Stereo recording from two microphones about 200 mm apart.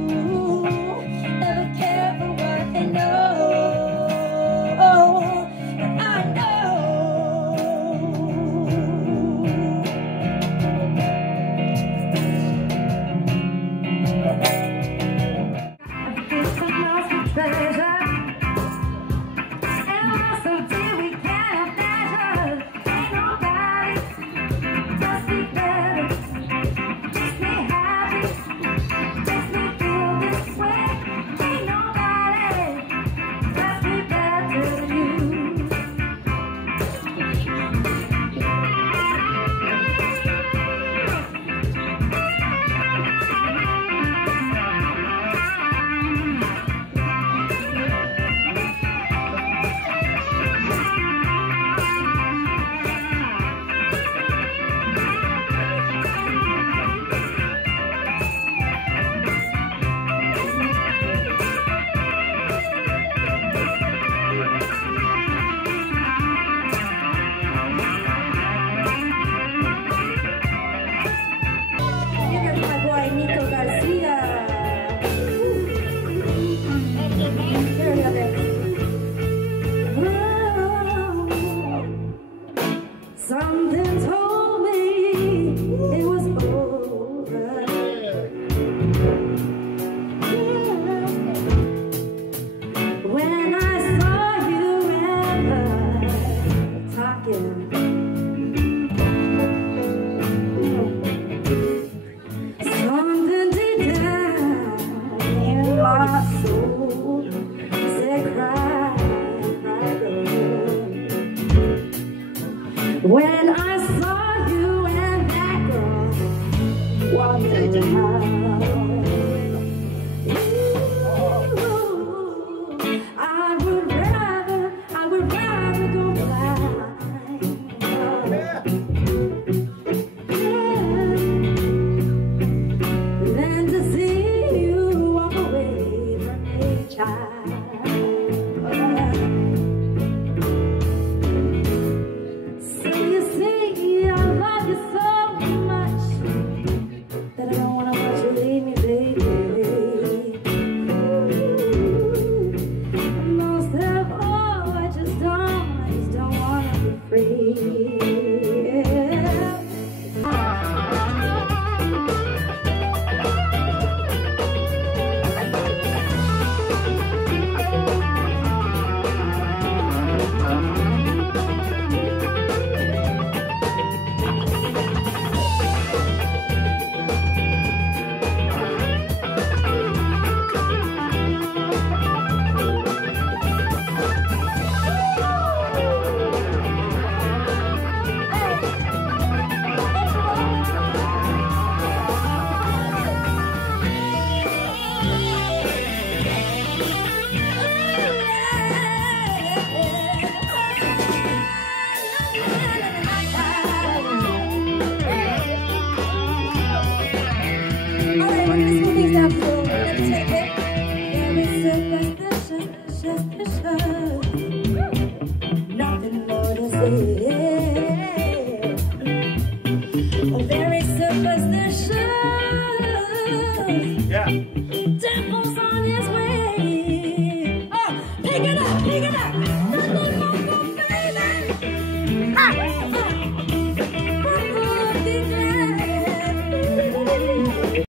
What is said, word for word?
never care for what they know, but I know this was lost with treasure, and lost so deep we can't measure. Ain't nobody must be better. Makes me happy, makes me feel this way. Ain't nobody must be better than you. Nico Garcia. Here we go. Something told me it was over. When I saw you and her talking, when I saw you and that girl walking out, I would rather, I would rather go blind. Yeah. Than to see you walk away from me, child. Nothing more to say. Oh, very superstitious. Yeah. Devil's on his way. Oh, pick it up, pick it up. Nothing more to say than ah.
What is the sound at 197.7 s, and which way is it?
Music, 35° left (ahead or behind).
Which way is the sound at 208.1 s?
50° left (ahead or behind).